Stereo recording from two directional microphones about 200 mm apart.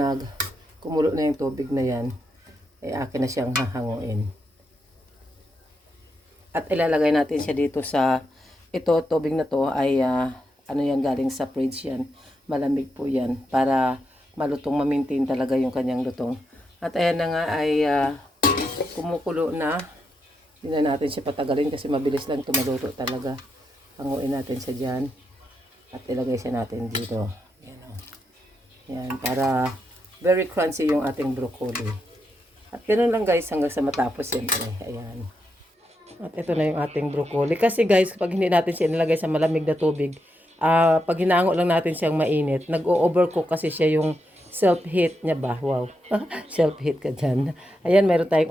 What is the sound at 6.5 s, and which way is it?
Speech, 10° right (ahead or behind).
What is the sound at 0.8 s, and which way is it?
Speech, 20° right (ahead or behind).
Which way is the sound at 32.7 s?
10° right (ahead or behind).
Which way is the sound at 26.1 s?
15° right (ahead or behind).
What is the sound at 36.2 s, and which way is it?
Speech, 10° right (ahead or behind).